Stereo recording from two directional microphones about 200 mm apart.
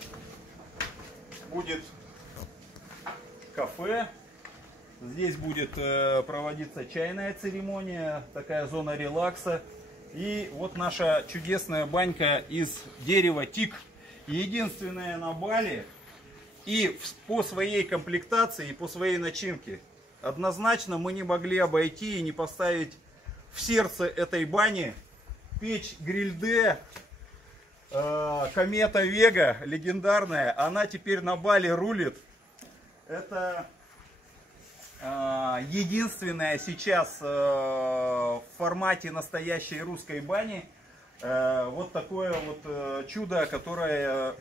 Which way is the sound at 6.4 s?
5° left (ahead or behind).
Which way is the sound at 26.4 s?
15° left (ahead or behind).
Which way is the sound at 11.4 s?
15° left (ahead or behind).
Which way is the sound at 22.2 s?
Centre (ahead or behind).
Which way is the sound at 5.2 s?
30° left (ahead or behind).